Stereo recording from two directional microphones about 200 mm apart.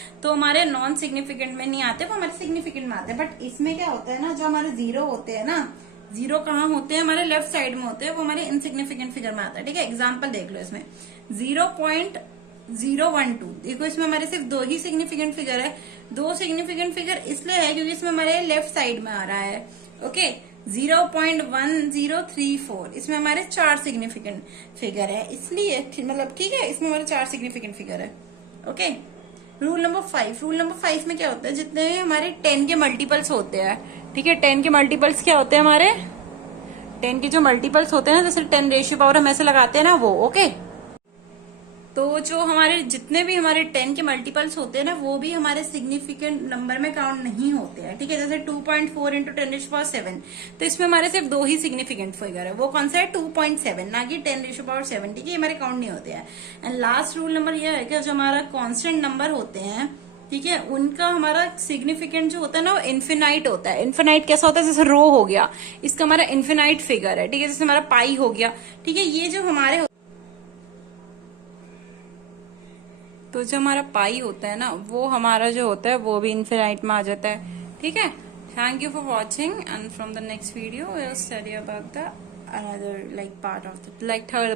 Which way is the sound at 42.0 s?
45° right (ahead or behind).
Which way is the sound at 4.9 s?
55° right (ahead or behind).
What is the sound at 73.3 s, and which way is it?
A woman's voice, 40° right (ahead or behind).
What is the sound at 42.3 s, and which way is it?
A woman's voice, 50° right (ahead or behind).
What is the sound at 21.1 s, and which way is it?
A woman's voice, 50° right (ahead or behind).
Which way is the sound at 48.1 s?
55° right (ahead or behind).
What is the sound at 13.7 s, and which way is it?
A woman's voice, 50° right (ahead or behind).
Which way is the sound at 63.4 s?
45° right (ahead or behind).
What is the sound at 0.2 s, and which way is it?
A woman's voice, 55° right (ahead or behind).